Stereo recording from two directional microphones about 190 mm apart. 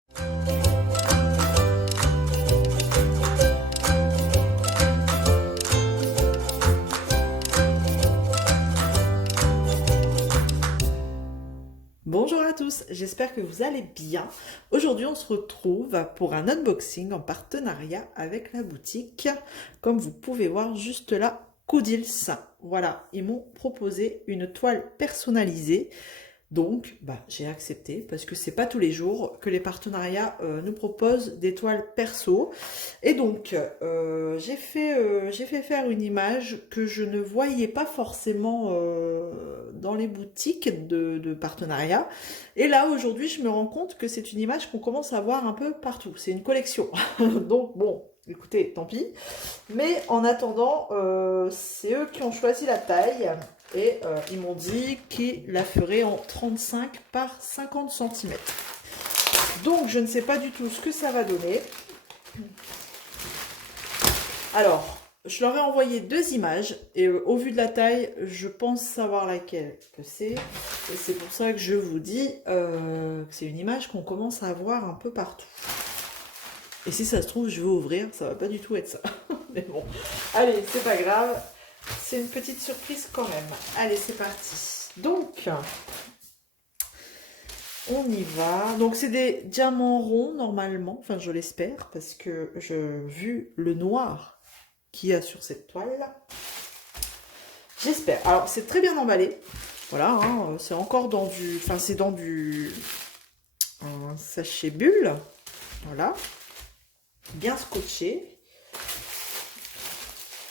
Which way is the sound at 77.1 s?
40° left (ahead or behind).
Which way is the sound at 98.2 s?
40° left (ahead or behind).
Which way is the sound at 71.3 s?
45° left (ahead or behind).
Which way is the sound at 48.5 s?
35° left (ahead or behind).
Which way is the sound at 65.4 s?
45° left (ahead or behind).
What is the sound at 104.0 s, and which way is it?
Speech, 45° left (ahead or behind).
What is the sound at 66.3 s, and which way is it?
Speech, 45° left (ahead or behind).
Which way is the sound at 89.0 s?
40° left (ahead or behind).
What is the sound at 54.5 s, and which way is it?
Speech, 45° left (ahead or behind).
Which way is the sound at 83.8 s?
40° left (ahead or behind).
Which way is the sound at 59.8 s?
35° left (ahead or behind).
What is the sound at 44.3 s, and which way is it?
Speech, 40° left (ahead or behind).